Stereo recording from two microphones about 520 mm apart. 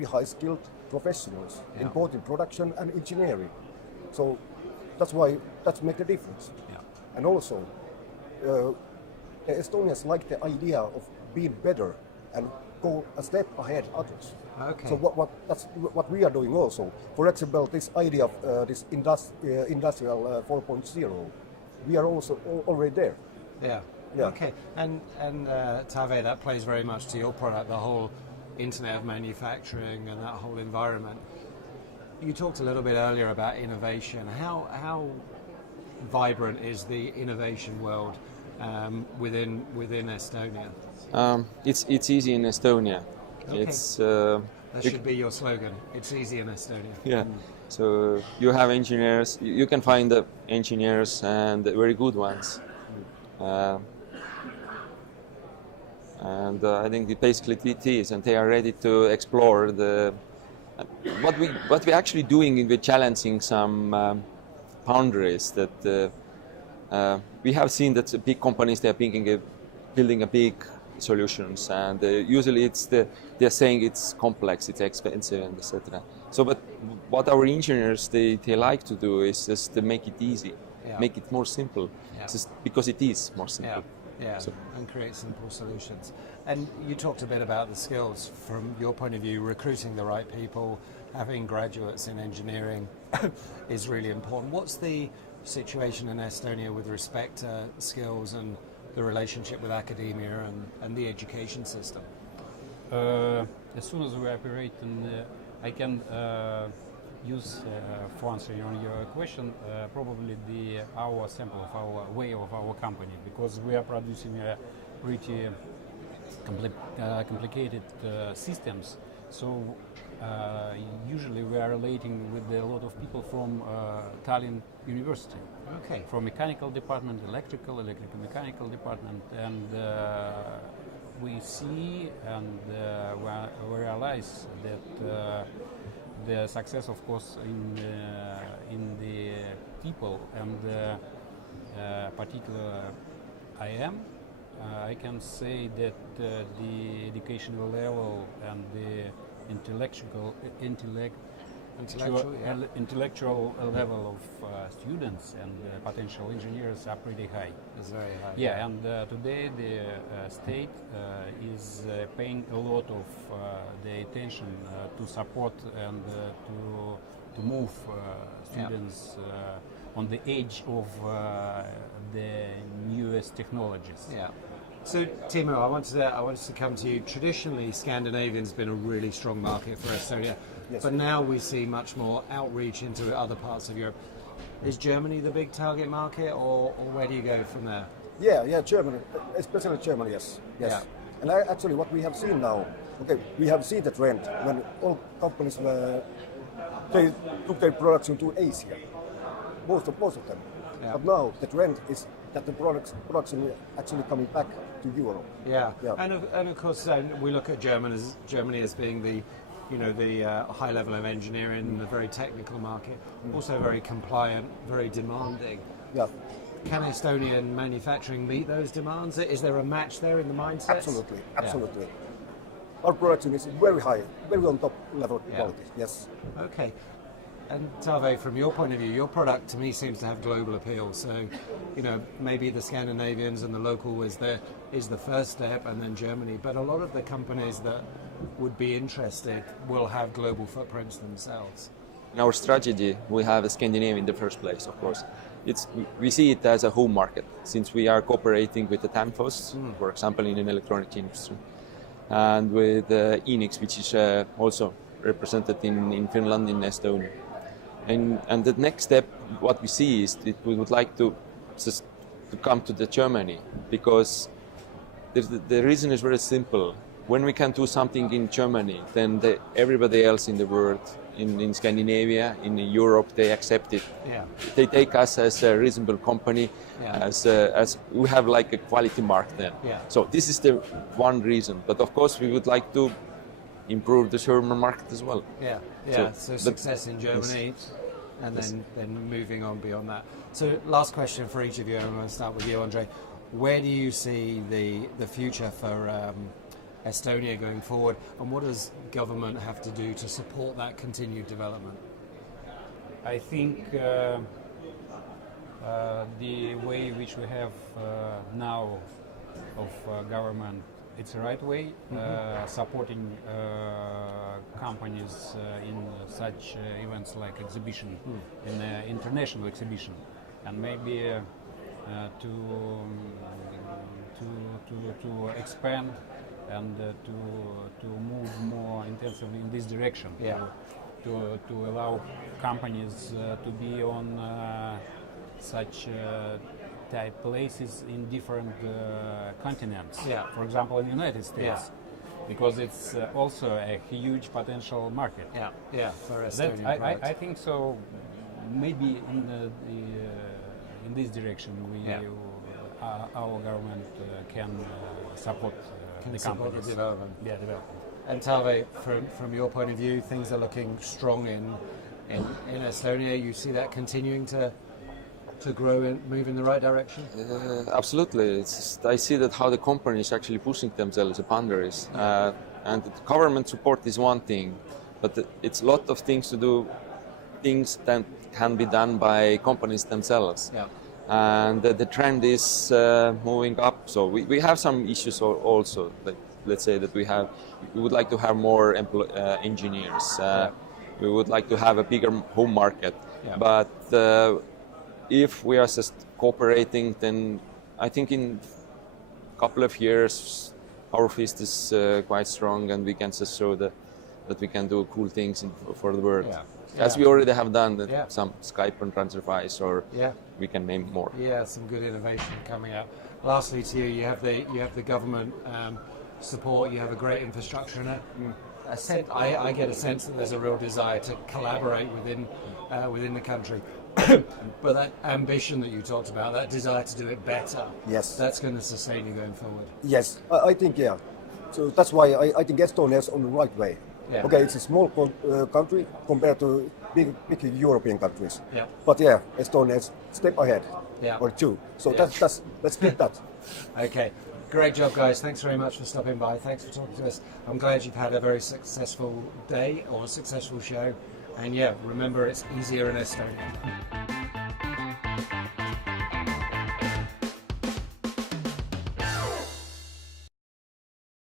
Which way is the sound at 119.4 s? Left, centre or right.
Right.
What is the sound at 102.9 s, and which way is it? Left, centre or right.
Mantra, right.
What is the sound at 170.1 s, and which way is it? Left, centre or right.
Speech, right.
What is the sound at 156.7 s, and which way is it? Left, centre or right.
Speech, right.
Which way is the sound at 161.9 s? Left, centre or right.
Right.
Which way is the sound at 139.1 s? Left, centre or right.
Right.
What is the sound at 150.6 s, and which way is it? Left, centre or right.
Speech, right.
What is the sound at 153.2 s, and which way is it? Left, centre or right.
Speech, right.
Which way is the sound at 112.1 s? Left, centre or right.
Right.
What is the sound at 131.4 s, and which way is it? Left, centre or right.
Speech, right.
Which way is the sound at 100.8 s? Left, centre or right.
Left.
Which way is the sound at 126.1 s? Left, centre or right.
Right.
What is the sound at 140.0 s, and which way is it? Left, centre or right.
Speech, right.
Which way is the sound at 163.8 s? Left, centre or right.
Right.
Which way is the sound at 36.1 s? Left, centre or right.
Left.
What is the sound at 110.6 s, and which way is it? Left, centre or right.
Speech, right.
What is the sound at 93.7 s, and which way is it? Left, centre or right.
Speech, left.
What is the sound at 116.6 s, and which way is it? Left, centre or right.
Speech, right.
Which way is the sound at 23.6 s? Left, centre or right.
Left.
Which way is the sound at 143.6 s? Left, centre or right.
Right.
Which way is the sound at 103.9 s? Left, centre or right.
Right.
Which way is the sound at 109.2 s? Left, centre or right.
Right.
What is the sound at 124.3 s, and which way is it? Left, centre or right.
Speech, right.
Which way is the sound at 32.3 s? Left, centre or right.
Left.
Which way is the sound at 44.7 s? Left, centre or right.
Left.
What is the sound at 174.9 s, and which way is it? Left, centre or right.
Speech, left.